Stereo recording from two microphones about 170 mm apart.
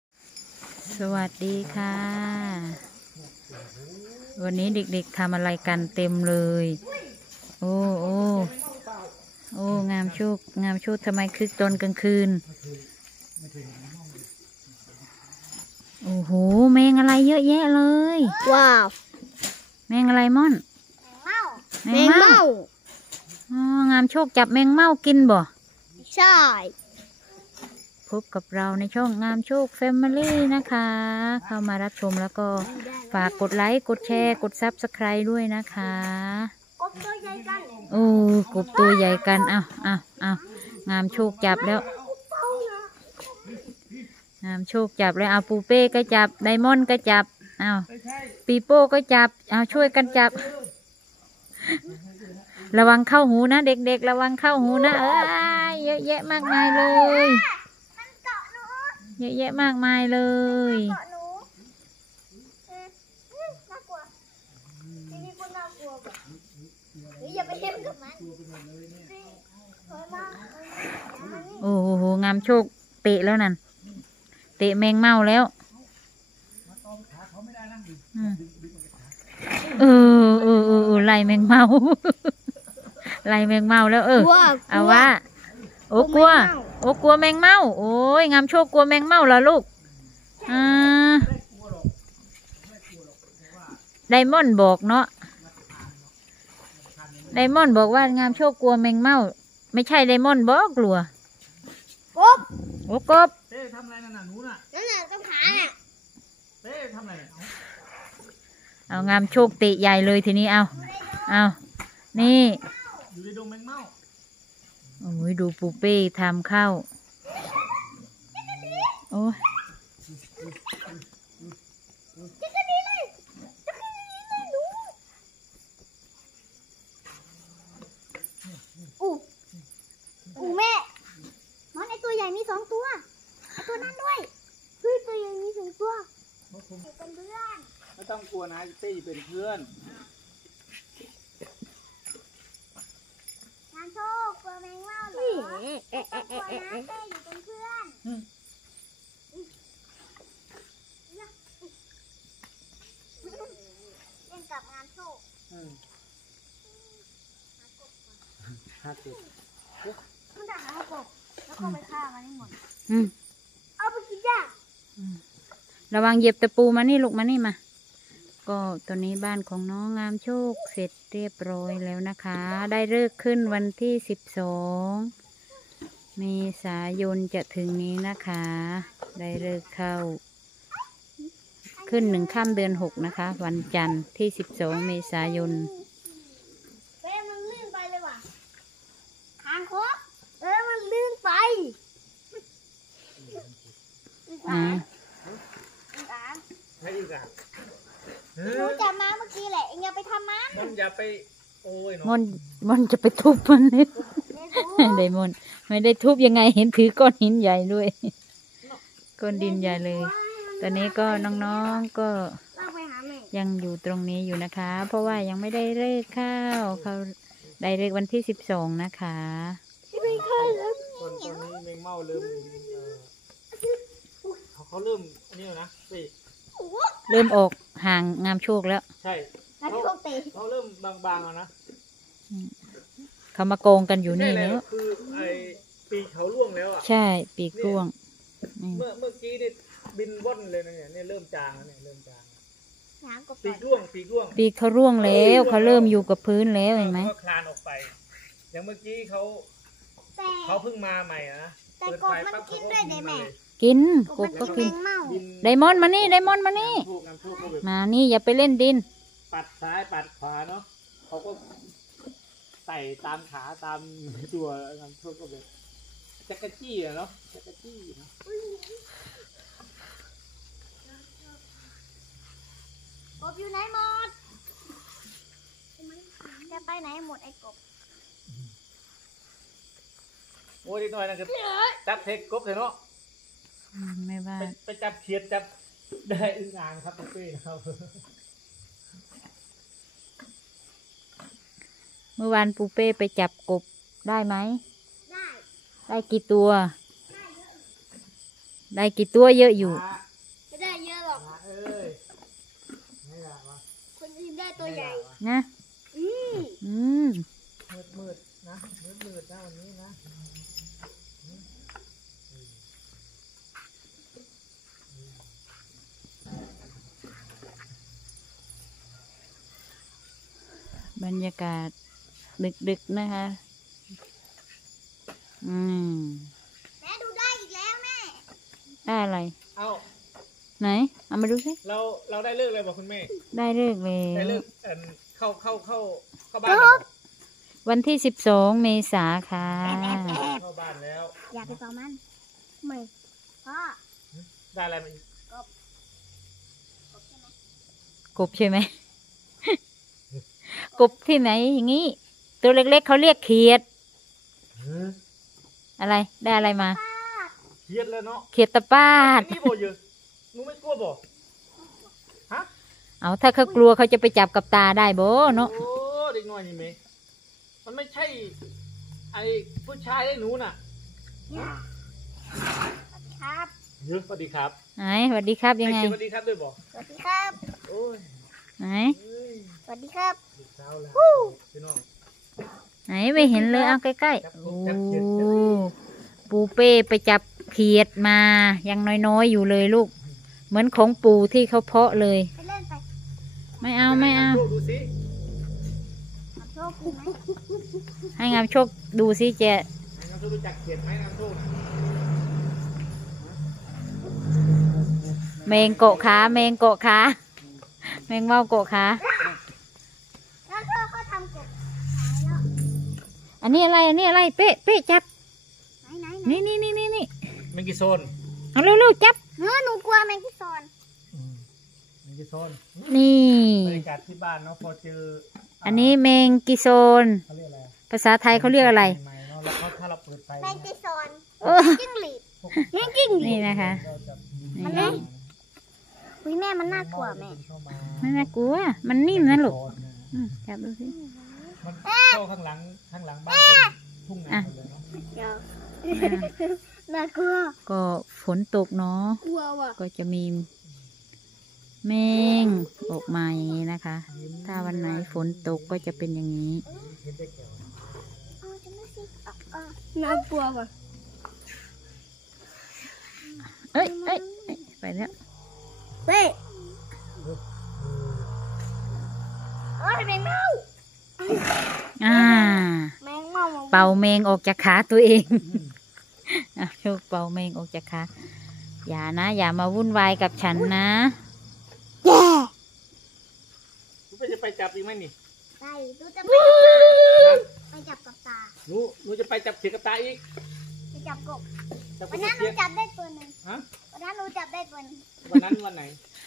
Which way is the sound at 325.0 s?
10° right (ahead or behind).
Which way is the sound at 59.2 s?
10° right (ahead or behind).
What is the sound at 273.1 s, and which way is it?
Speech, 30° left (ahead or behind).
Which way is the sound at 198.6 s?
25° left (ahead or behind).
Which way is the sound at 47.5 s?
10° right (ahead or behind).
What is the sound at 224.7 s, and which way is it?
Speech, 45° left (ahead or behind).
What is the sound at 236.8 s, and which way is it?
Speech, 30° right (ahead or behind).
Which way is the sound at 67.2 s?
20° right (ahead or behind).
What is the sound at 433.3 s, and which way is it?
Speech, 10° right (ahead or behind).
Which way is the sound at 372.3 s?
20° right (ahead or behind).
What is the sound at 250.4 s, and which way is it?
Speech, 65° left (ahead or behind).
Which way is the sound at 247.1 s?
45° left (ahead or behind).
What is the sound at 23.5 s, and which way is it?
Music, 10° right (ahead or behind).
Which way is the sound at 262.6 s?
25° left (ahead or behind).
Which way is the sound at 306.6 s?
20° right (ahead or behind).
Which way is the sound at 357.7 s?
5° left (ahead or behind).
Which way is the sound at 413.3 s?
25° right (ahead or behind).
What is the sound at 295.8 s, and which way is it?
Speech, 25° right (ahead or behind).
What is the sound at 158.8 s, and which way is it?
Speech, 70° left (ahead or behind).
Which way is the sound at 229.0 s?
45° left (ahead or behind).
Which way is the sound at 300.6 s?
55° right (ahead or behind).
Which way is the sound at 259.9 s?
50° left (ahead or behind).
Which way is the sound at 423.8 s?
55° left (ahead or behind).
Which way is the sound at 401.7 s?
35° left (ahead or behind).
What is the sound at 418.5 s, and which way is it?
Speech, 35° right (ahead or behind).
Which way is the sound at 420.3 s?
10° right (ahead or behind).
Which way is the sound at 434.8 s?
60° right (ahead or behind).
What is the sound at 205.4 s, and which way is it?
Speech, 25° right (ahead or behind).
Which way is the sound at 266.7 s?
25° left (ahead or behind).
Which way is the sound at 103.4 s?
15° left (ahead or behind).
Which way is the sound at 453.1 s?
20° right (ahead or behind).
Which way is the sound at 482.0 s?
20° right (ahead or behind).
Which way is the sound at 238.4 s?
80° left.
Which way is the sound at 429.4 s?
35° right (ahead or behind).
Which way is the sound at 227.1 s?
20° right (ahead or behind).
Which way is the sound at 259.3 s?
60° left (ahead or behind).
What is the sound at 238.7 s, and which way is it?
Speech, 75° left (ahead or behind).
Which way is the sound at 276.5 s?
25° left (ahead or behind).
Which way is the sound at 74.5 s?
5° right (ahead or behind).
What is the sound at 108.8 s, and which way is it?
Speech, 5° right (ahead or behind).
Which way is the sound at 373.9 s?
35° left (ahead or behind).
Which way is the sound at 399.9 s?
45° left (ahead or behind).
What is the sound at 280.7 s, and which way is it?
Speech, 20° right (ahead or behind).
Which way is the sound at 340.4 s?
50° left (ahead or behind).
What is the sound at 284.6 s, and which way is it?
Speech, 40° right (ahead or behind).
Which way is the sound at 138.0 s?
25° left (ahead or behind).